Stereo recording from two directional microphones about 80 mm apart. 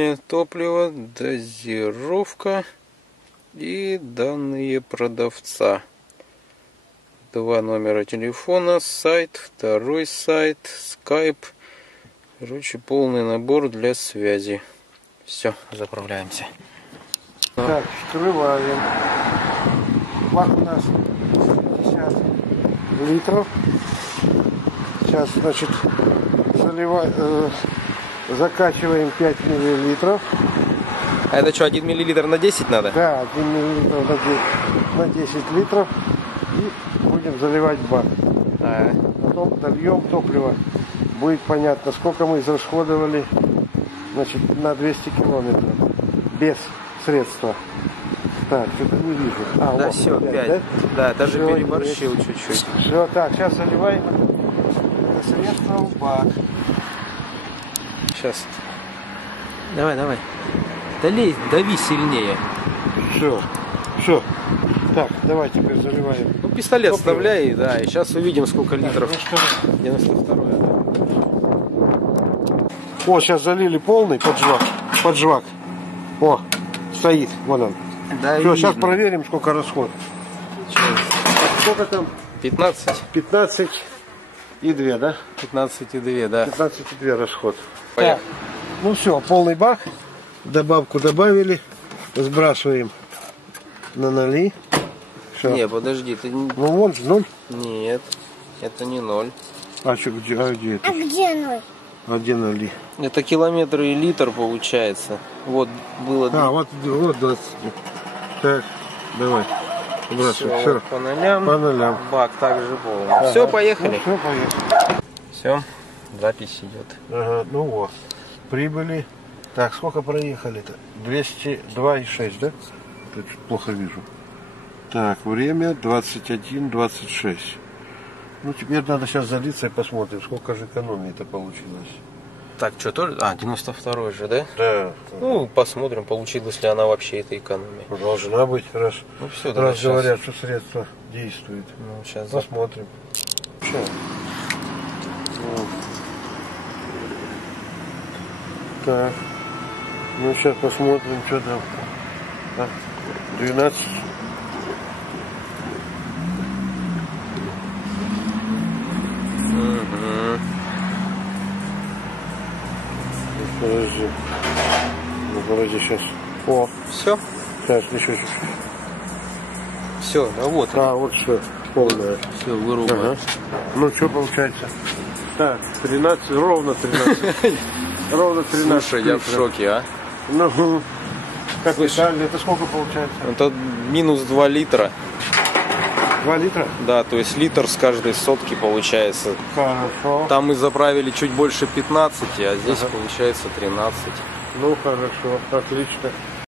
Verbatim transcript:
Топливо, дозировка и данные продавца. Два номера телефона, сайт, второй сайт, скайп. Короче, полный набор для связи. Все, заправляемся. Так, вскрываем. Бак у нас шестьдесят литров. Сейчас, значит, заливаем, э, закачиваем пять миллилитров. А это что, один миллилитр на десять надо? Да, один миллилитр на десять литров. И будем заливать бак. А. Потом дольем топливо. Будет понятно, сколько мы израсходовали, значит, на двести километров. Без средства. Так, что-то не вижу. А, да, вот, все, пять. Да, да даже все, переборщил чуть-чуть. Все, так, сейчас заливаем это средство в бак. Сейчас. Давай, давай. Дави, дави сильнее. Все, все. Так, давай теперь заливаем. Ну, пистолет топливо. Вставляй, да, и сейчас увидим, сколько литров. девяносто два. О, сейчас залили полный поджвак. Поджвак. О, стоит, вон он. Да, все, сейчас проверим, сколько расход. Сейчас. Сколько там? пятнадцать. пятнадцать и два, да? пятнадцать и два, да. пятнадцать и два расход. Так, ну все, полный бак. Добавку добавили. Сбрасываем на ноли. Все. Не, подожди, ты не... Ну вон ноль. Нет, это не ноль. А что, где, а где это? А где ноль? А где ноли? Это километр и литр получается. Вот было. А, вот, вот двадцать. Так, давай. Все, все. По нолям. По нолям. Бак также полный. Ага. Все, поехали. Ну, все, поехали. Все, запись идет. Ага, ну вот. Прибыли. Так, сколько проехали-то? двести два и шесть, да? Я чуть плохо вижу. Так, время двадцать один двадцать шесть. Ну, теперь надо сейчас залиться и посмотрим, сколько же экономии-то получилось. Так, что, тоже? А, девяносто второй же, да? Да. Ну, посмотрим, получилась ли она вообще, эта экономия. Должна быть, раз, ну, все, раз сейчас говорят, что средство действует. Ну, сейчас посмотрим. Что? Вот. Так. Ну, сейчас посмотрим, что там. двенадцать. Подожди. Ну, подожди, сейчас. О, все. Сейчас, еще чуть-чуть. Все, да вот. А, вот что, полное. Все, вырубаем. Ага. Ну, что получается? Так, тринадцать, ровно тринадцать. Ровно тринадцать. Слушай, я в шоке, а? Ну, капитально. Это сколько получается? Это минус два литра. два литра? Да, то есть литр с каждой сотки получается. Хорошо. Там мы заправили чуть больше пятнадцати, а здесь ага. получается тринадцать. Ну хорошо, отлично.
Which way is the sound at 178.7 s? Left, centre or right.
Centre.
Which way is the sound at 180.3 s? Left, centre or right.
Right.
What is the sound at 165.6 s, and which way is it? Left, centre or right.
Speech, left.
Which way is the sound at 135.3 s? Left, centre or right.
Centre.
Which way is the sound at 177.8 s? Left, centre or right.
Right.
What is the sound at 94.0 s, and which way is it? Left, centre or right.
Speech, left.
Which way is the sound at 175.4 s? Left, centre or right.
Right.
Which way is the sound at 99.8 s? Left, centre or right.
Left.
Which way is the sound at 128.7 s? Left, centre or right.
Right.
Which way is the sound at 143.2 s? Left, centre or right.
Left.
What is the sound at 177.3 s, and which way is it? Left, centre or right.
Speech, centre.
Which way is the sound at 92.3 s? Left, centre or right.
Left.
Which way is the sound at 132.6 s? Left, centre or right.
Centre.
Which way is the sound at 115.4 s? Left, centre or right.
Centre.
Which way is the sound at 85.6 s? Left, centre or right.
Centre.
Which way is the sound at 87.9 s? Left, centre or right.
Centre.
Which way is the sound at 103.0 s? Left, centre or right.
Centre.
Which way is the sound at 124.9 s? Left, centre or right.
Centre.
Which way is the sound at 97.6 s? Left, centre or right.
Centre.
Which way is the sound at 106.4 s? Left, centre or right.
Left.